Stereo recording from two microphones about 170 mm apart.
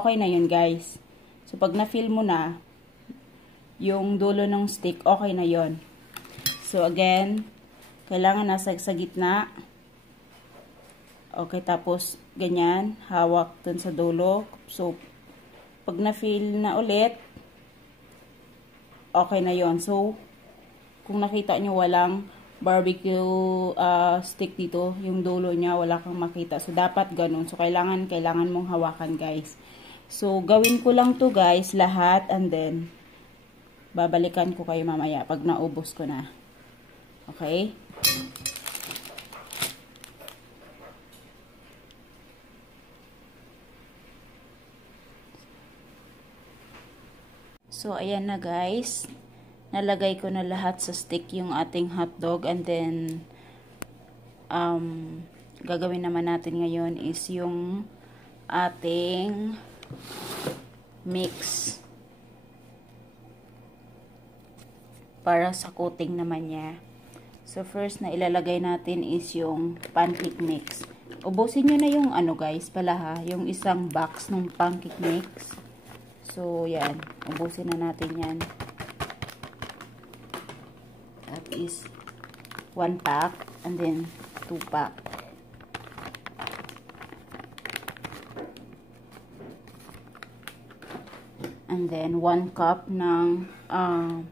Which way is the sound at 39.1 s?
30° left (ahead or behind).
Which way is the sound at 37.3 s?
30° left (ahead or behind).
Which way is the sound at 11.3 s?
35° left (ahead or behind).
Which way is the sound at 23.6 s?
30° left (ahead or behind).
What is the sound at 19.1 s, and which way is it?
Speech, 35° left (ahead or behind).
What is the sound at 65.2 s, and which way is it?
A woman's voice, centre (ahead or behind).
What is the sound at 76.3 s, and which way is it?
Speech, 5° left (ahead or behind).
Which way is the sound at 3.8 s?
30° left (ahead or behind).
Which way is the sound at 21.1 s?
30° left (ahead or behind).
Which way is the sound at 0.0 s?
30° left (ahead or behind).